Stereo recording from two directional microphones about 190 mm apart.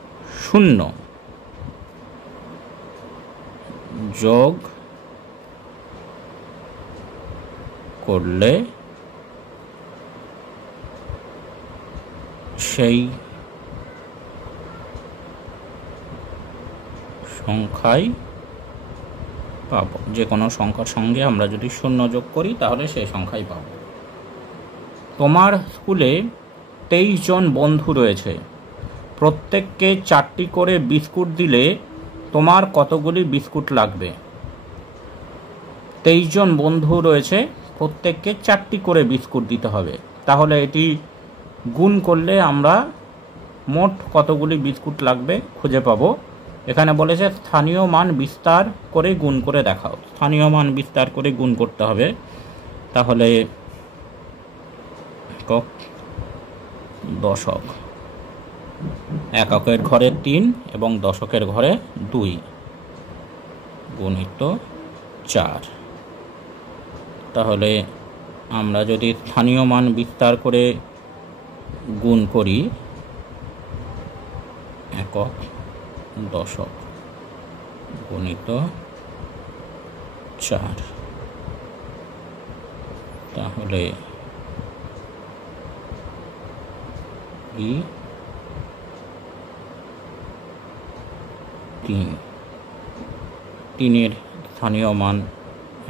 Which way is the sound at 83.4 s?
35° right (ahead or behind).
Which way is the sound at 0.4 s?
55° right (ahead or behind).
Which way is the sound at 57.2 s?
45° right (ahead or behind).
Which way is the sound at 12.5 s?
50° right (ahead or behind).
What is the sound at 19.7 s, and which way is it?
Speech, 45° right (ahead or behind).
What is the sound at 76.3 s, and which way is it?
Speech, 40° right (ahead or behind).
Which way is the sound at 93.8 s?
35° right (ahead or behind).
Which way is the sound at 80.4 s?
40° right (ahead or behind).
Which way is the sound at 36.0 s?
20° right (ahead or behind).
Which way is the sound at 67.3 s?
35° right (ahead or behind).